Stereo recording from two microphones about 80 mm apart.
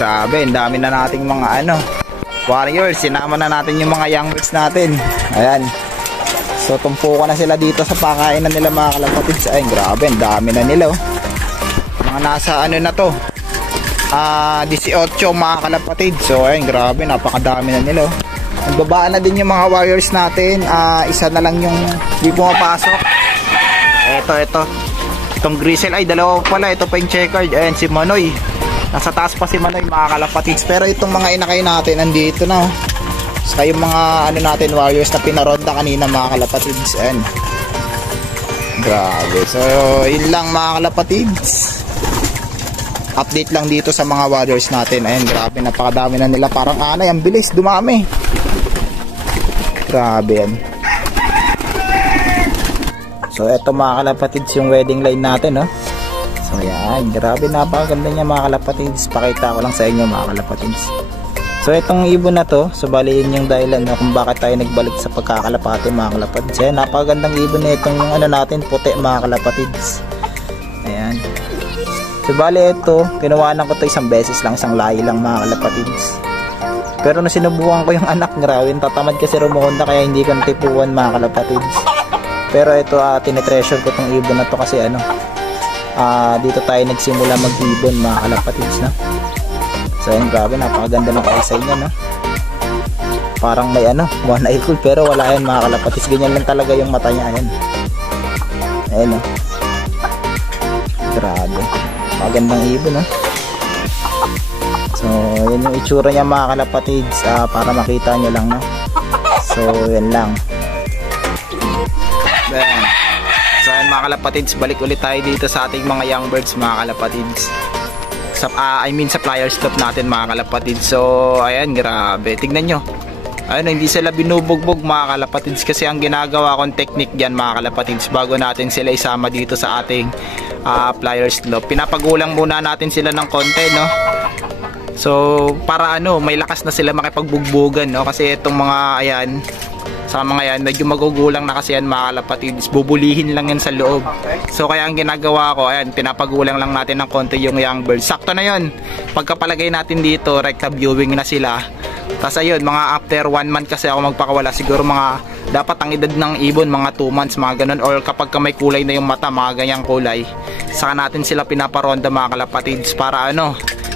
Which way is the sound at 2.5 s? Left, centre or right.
Right.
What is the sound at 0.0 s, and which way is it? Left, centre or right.
Speech, centre.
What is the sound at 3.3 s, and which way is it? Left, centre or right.
Speech, centre.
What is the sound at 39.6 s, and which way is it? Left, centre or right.
Speech, centre.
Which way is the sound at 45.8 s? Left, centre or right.
Right.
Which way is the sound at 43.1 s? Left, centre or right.
Right.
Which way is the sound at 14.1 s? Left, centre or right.
Centre.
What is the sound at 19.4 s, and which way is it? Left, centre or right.
A man's voice, right.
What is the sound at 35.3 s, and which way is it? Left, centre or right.
Speech, centre.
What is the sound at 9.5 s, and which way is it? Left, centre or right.
Speech, centre.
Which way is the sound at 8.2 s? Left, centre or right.
Centre.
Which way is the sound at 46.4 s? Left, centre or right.
Right.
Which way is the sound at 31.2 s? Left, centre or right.
Centre.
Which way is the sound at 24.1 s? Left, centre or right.
Centre.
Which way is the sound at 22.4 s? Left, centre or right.
Right.